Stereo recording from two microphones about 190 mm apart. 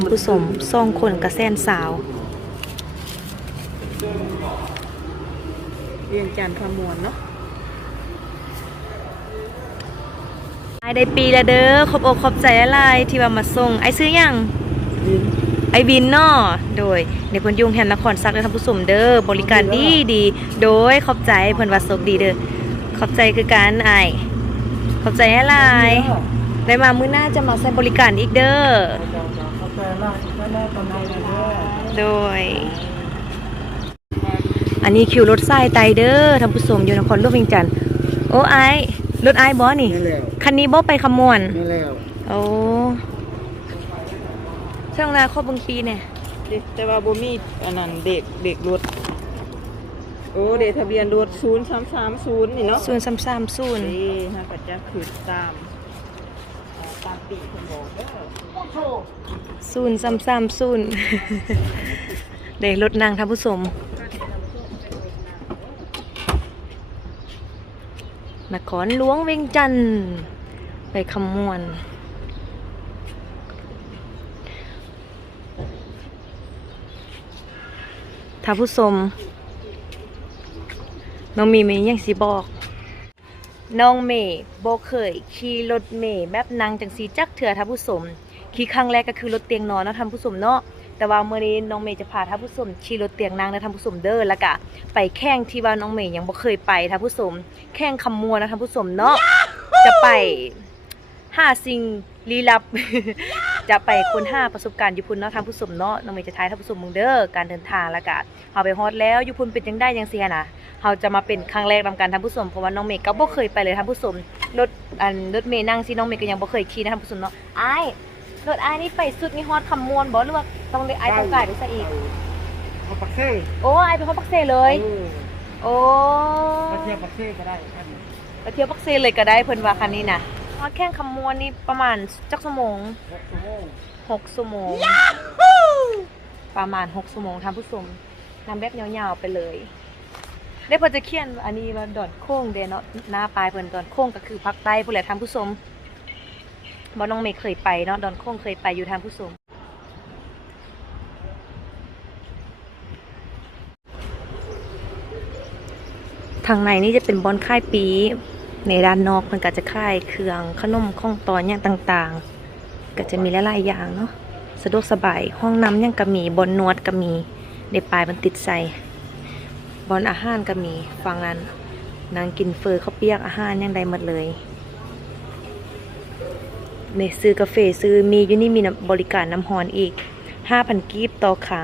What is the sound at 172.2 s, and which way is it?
Speech, 5° right (ahead or behind).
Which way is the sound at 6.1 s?
65° right (ahead or behind).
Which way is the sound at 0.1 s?
Centre (ahead or behind).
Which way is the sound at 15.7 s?
5° right (ahead or behind).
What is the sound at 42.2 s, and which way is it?
Speech, 5° left (ahead or behind).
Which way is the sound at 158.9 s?
15° right (ahead or behind).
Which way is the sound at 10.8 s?
Centre (ahead or behind).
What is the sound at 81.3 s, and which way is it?
Speech, 5° right (ahead or behind).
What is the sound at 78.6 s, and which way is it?
Speech, 15° right (ahead or behind).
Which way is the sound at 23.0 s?
5° right (ahead or behind).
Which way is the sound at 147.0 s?
5° right (ahead or behind).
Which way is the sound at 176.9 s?
5° right (ahead or behind).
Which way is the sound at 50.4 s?
50° left (ahead or behind).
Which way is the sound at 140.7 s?
5° left (ahead or behind).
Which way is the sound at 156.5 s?
15° right (ahead or behind).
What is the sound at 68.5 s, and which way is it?
Speech, centre (ahead or behind).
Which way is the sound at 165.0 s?
5° right (ahead or behind).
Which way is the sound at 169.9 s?
Centre (ahead or behind).